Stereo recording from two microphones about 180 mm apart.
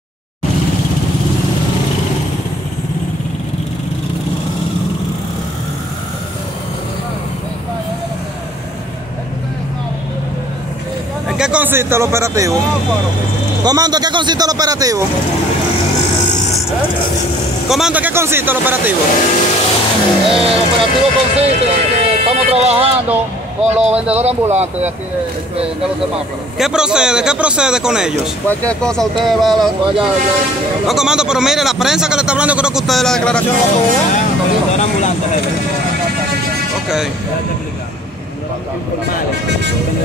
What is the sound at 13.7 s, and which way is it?
Speech, 20° right (ahead or behind).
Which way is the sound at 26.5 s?
5° right (ahead or behind).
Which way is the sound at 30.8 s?
Centre (ahead or behind).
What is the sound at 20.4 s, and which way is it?
Music, 30° right (ahead or behind).